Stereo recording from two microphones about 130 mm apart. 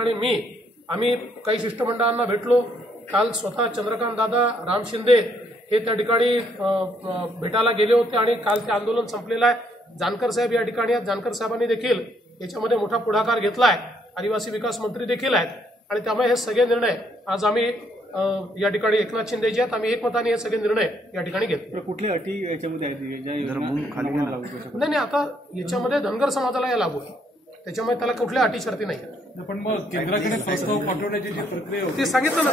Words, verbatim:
आणि मी आम्ही काही शिष्टमंडळांना भेटलो। काल स्वतः चंद्रकांत दादा राम शिंदे हे त्या ठिकाणी भेटायला गेले होते आणि काल ते आंदोलन संपलेलं आहे। जानकर साहेब या ठिकाणी आहेत। जानकर साहेबांनी देखील याच्यामध्ये मोठा पुढाकार घेतलाय। आदिवासी विकास मंत्री देखील आहेत आणि त्यामुळे हे सगळे निर्णय आज आम्ही या ठिकाणी एकनाथ शिंदे जे आहेत आम्ही एकमताने हे सगळे निर्णय या ठिकाणी घेतले। कुठल्या अटी याच्यामध्ये आहेत? नाही नाही आता याच्यामध्ये धनगर समाजाला या लागू त्याच्यामुळे त्याला कुठल्या अटी शर्ती नाही। पण मग केंद्राकडे प्रस्ताव पाठवण्याची जी प्रक्रिया होती ते सांगितलं ना।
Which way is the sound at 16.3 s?
Centre (ahead or behind).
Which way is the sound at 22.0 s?
60° right (ahead or behind).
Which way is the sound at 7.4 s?
45° right (ahead or behind).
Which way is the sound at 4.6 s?
45° right (ahead or behind).